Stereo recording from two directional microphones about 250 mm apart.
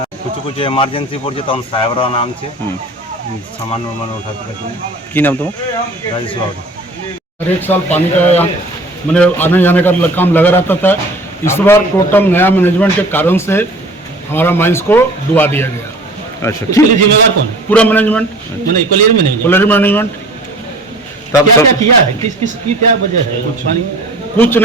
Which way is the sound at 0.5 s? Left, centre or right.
Left.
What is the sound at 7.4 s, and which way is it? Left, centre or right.
A man's voice, centre.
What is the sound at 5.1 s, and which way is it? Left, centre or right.
A man's voice, centre.